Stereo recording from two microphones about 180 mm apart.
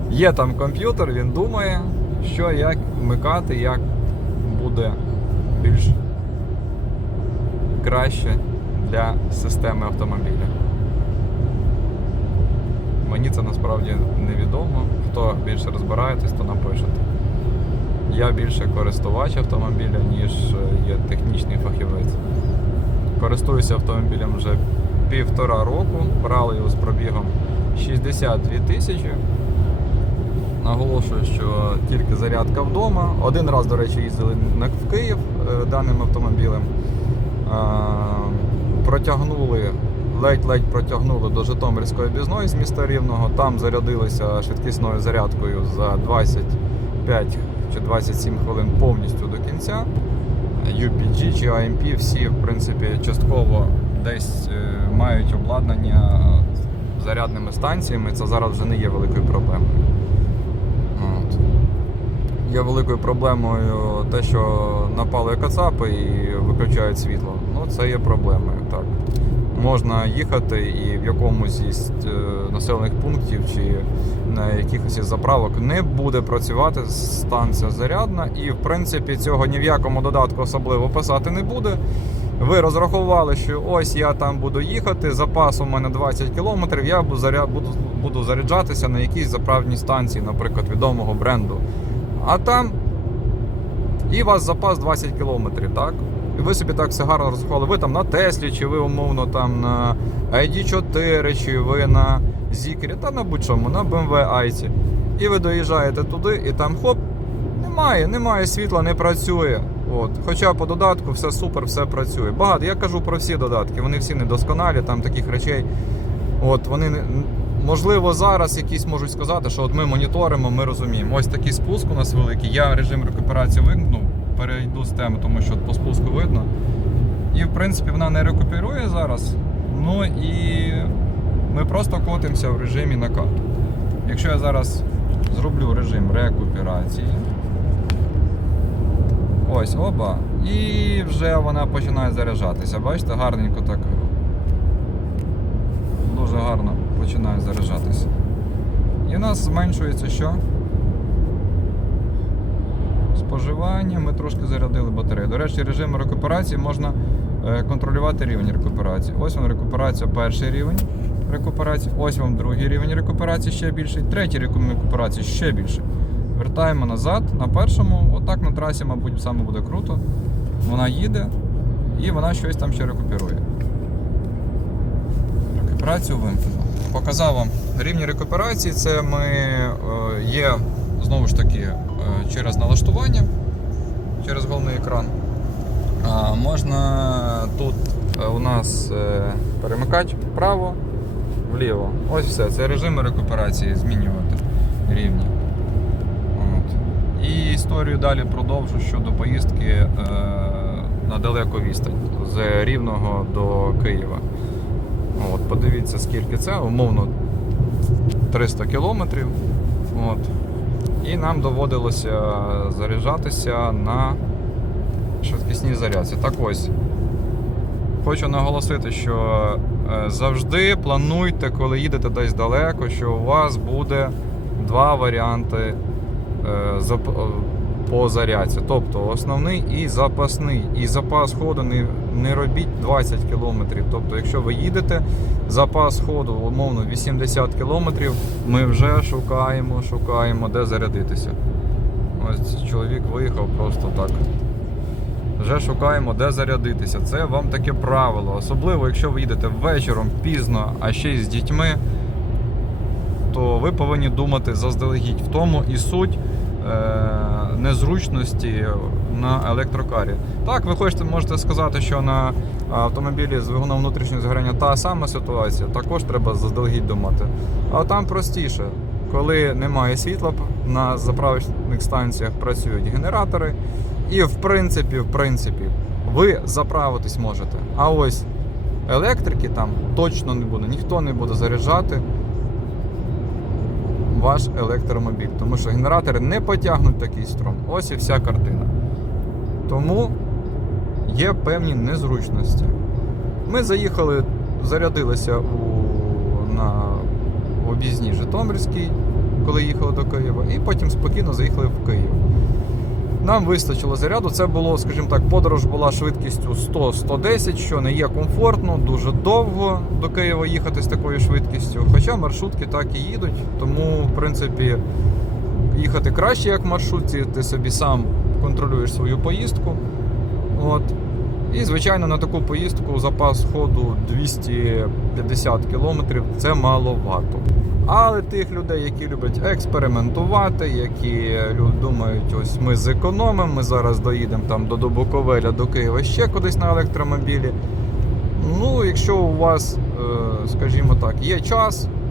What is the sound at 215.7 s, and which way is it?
Speech, 5° right (ahead or behind).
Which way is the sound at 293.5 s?
15° right (ahead or behind).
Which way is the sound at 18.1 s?
10° right (ahead or behind).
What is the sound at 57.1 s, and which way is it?
Speech, 10° right (ahead or behind).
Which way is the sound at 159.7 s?
Centre (ahead or behind).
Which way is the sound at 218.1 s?
5° right (ahead or behind).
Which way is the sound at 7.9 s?
10° right (ahead or behind).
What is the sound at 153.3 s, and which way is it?
Speech, centre (ahead or behind).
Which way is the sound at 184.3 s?
15° right (ahead or behind).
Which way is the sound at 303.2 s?
20° right (ahead or behind).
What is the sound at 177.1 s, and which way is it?
Speech, centre (ahead or behind).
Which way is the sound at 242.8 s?
10° right (ahead or behind).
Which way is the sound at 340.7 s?
20° right (ahead or behind).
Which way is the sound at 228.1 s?
10° right (ahead or behind).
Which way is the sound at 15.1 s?
10° right (ahead or behind).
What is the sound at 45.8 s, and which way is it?
Speech, 20° right (ahead or behind).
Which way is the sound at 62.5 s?
15° right (ahead or behind).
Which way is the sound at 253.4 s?
5° right (ahead or behind).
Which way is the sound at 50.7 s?
20° right (ahead or behind).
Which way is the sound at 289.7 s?
15° right (ahead or behind).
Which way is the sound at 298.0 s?
20° right (ahead or behind).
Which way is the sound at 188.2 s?
10° right (ahead or behind).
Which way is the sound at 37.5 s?
20° right (ahead or behind).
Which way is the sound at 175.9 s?
15° left (ahead or behind).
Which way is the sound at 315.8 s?
15° right (ahead or behind).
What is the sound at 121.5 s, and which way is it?
Speech, centre (ahead or behind).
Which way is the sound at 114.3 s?
15° right (ahead or behind).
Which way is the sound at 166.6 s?
5° left (ahead or behind).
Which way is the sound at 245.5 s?
10° right (ahead or behind).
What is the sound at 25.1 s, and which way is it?
Speech, 5° right (ahead or behind).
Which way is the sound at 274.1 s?
15° right (ahead or behind).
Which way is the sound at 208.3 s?
5° left (ahead or behind).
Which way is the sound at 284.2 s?
20° right (ahead or behind).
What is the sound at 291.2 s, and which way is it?
Speech, 15° right (ahead or behind).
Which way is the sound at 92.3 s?
15° right (ahead or behind).